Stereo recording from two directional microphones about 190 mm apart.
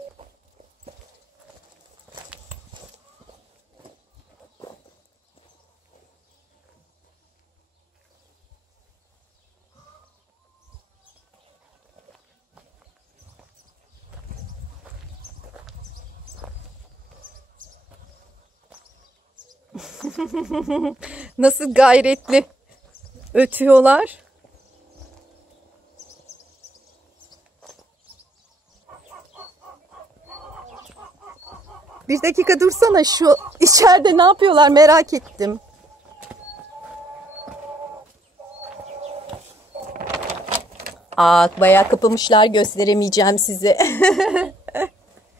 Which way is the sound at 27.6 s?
Centre (ahead or behind).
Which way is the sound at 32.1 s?
15° right (ahead or behind).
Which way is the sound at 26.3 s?
35° left (ahead or behind).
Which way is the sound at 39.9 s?
45° right (ahead or behind).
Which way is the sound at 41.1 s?
Centre (ahead or behind).